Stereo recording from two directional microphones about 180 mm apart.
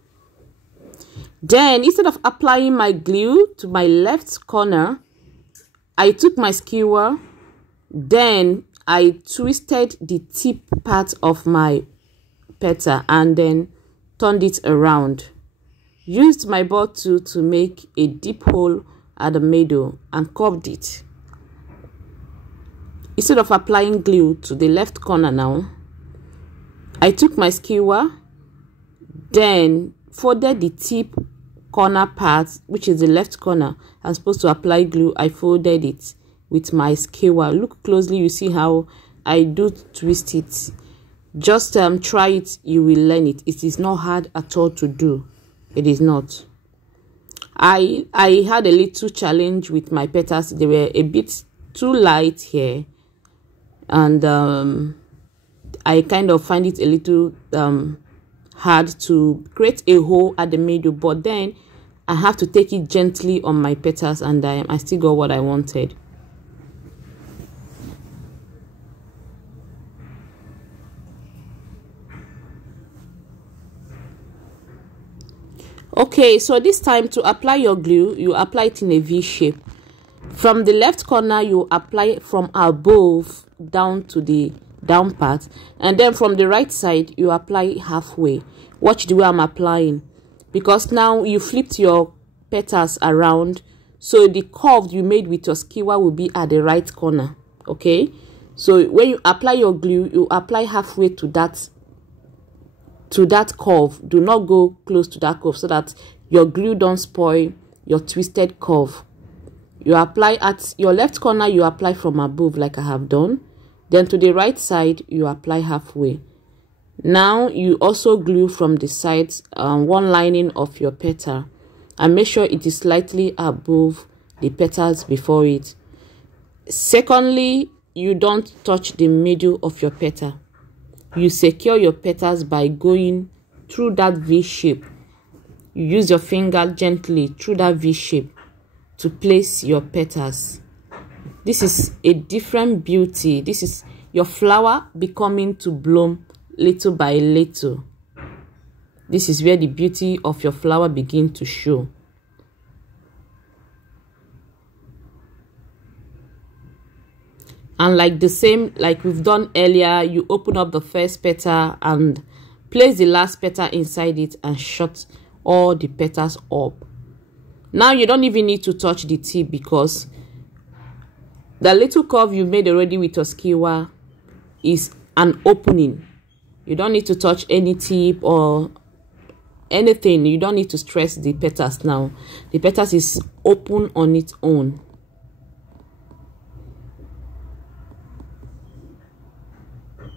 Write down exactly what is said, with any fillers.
Then, instead of applying my glue to my left corner, I took my skewer, then I twisted the tip part of my petal and then turned it around. Used my board tool to make a deep hole at the middle and curved it. Instead of applying glue to the left corner now, I took my skewer, then folded the tip corner part, which is the left corner. I'm supposed to apply glue. I folded it with my skewer. Look closely, you see how I do twist it. Just um, try it, you will learn it. It is not hard at all to do. It is not. I I had a little challenge with my petals. They were a bit too light here, and um, I kind of find it a little um, hard to create a hole at the middle. But then I have to take it gently on my petals, and I I still got what I wanted. Okay, so this time to apply your glue, you apply it in a V shape. From the left corner, you apply it from above down to the down part, and then from the right side, you apply halfway. Watch the way I'm applying, because now you flipped your petals around, so the curve you made with your skewer will be at the right corner. Okay, so when you apply your glue, you apply halfway to that to that curve. Do not go close to that curve so that your glue don't spoil your twisted curve. You apply at your left corner, you apply from above like I have done. Then to the right side, you apply halfway. Now you also glue from the sides, um, one lining of your petal, and make sure it is slightly above the petals before it. Secondly, you don't touch the middle of your petal. You secure your petals by going through that V shape. You use your finger gently through that V shape to place your petals. This is a different beauty. This is your flower becoming to bloom little by little. This is where the beauty of your flower begins to show. And like the same, like we've done earlier, you open up the first petal and place the last petal inside it and shut all the petals up. Now you don't even need to touch the tip, because the little curve you made already with your skewer is an opening. You don't need to touch any tip or anything. You don't need to stress the petals now. The petals is open on its own.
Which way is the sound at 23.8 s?
35° right (ahead or behind).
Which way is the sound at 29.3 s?
30° right (ahead or behind).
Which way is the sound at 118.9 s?
25° right (ahead or behind).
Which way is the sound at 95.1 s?
30° right (ahead or behind).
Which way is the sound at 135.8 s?
40° right (ahead or behind).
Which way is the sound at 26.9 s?
30° right (ahead or behind).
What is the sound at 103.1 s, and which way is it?
Speech, 25° right (ahead or behind).